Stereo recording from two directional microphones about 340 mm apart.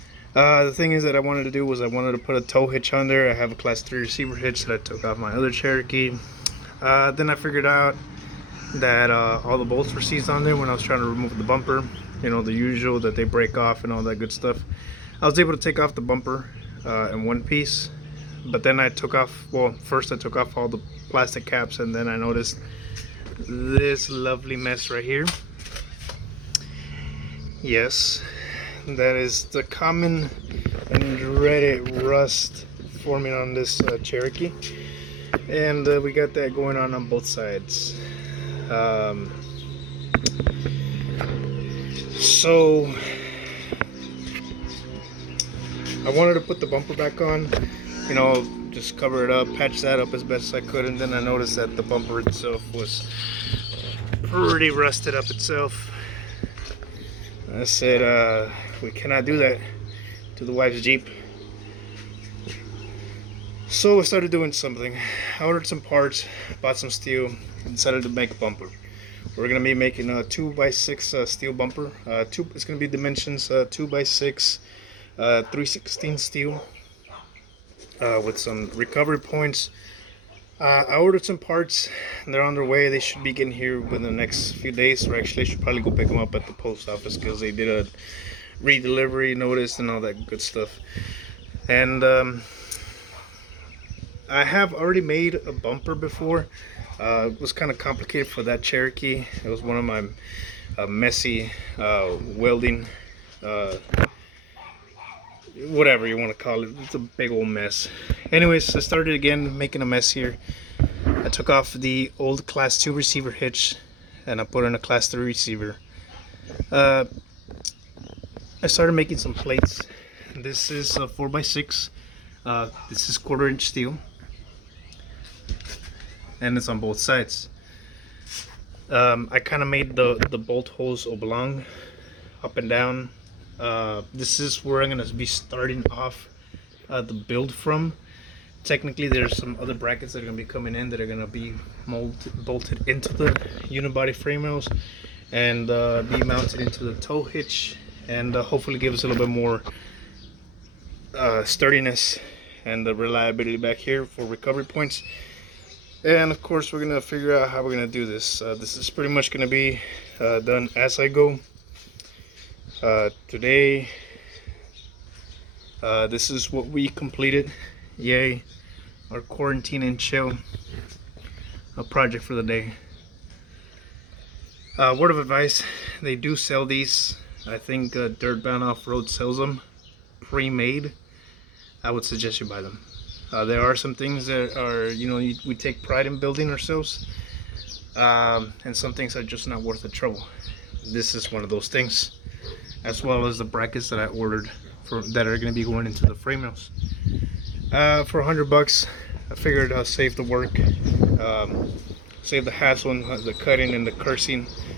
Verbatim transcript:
Uh, the thing is that I wanted to do was I wanted to put a tow hitch on there. I have a class three receiver hitch that I took off my other Cherokee. Uh, then I figured out that uh, all the bolts were seized on there when I was trying to remove the bumper. You know, the usual that they break off and all that good stuff. I was able to take off the bumper uh, in one piece, but then I took off, well, first I took off all the plastic caps, and then I noticed this lovely mess right here. Yes, that is the common and dreaded rust forming on this uh, Cherokee, and uh, we got that going on on both sides. Um, so I wanted to put the bumper back on, you know, just cover it up, patch that up as best as I could, and then I noticed that the bumper itself was pretty rusted up itself. I said, uh, we cannot do that to the wife's Jeep. So I started doing something. I ordered some parts, bought some steel, and decided to make a bumper. We're going to be making a two by six uh, steel bumper. Uh, two, it's going to be dimensions uh, two by six, uh, three sixteen steel, uh, with some recovery points. Uh, I ordered some parts, and they're on their way. They should be getting here within the next few days, or actually I should probably go pick them up at the post office because they did a re-delivery notice and all that good stuff. And um, I have already made a bumper before. Uh, it was kind of complicated for that Cherokee. It was one of my uh, messy uh, welding, uh, whatever you want to call it. It's a big old mess. Anyways, I started again making a mess here. I took off the old class two receiver hitch and I put in a class three receiver. Uh, I started making some plates. This is a four by six. Uh, this is quarter inch steel, and it's on both sides. Um, I kind of made the the bolt holes oblong, up and down. Uh, this is where I'm gonna be starting off uh, the build from. Technically, there's some other brackets that are gonna be coming in that are gonna be molded, bolted into the unibody frame rails and uh, be mounted into the tow hitch, and uh, hopefully give us a little bit more uh, sturdiness and the reliability back here for recovery points. And of course, we're gonna figure out how we're gonna do this. Uh, this is pretty much gonna be uh, done as I go. Uh, today, uh, this is what we completed. Yay, our quarantine and chill a project for the day. Uh, word of advice, they do sell these. I think uh, Dirtbound Off-Road sells them pre-made. I would suggest you buy them. Uh, there are some things that are, you know, you, we take pride in building ourselves, um, and some things are just not worth the trouble. This is one of those things, as well as the brackets that I ordered for that are going to be going into the frame rails. Uh, for a hundred bucks, I figured I'll save the work, um, save the hassle and the cutting and the cursing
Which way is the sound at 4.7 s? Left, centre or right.
Left.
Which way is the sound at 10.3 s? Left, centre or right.
Left.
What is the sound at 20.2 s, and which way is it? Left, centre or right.
Speech, left.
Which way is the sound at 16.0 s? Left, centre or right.
Left.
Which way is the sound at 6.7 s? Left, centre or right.
Left.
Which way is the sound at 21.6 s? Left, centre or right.
Left.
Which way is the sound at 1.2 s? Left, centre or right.
Left.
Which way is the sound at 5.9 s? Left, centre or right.
Centre.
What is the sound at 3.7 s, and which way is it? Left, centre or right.
Speech, centre.